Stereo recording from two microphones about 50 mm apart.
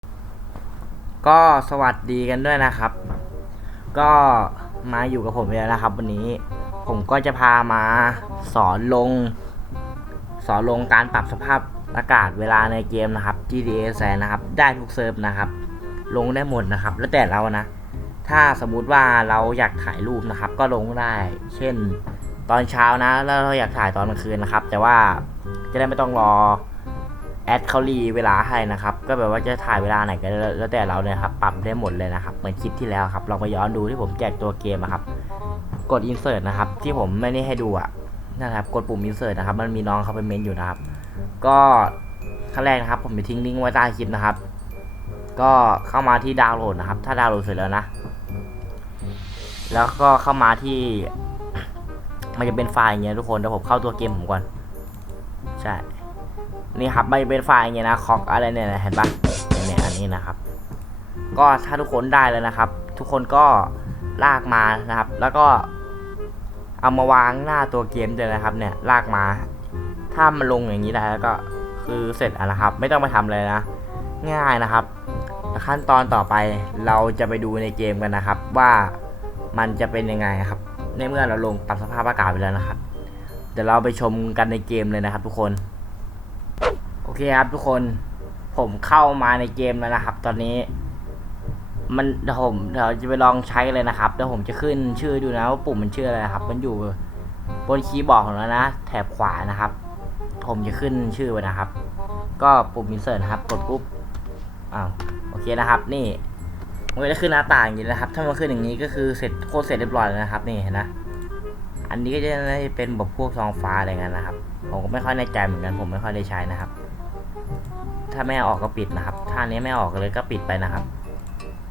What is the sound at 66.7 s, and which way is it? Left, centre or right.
Speech, centre.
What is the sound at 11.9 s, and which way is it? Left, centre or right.
Speech, centre.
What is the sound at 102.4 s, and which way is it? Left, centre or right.
Speech, centre.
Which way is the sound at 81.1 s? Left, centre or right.
Centre.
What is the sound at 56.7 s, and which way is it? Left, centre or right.
Speech, centre.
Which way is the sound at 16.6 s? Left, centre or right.
Right.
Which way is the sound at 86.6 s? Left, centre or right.
Centre.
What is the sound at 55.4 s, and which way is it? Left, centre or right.
Music, centre.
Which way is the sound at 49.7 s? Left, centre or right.
Centre.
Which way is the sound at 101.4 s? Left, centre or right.
Centre.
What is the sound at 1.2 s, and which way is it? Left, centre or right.
Speech, centre.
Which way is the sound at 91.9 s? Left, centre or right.
Centre.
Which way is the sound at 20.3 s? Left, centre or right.
Centre.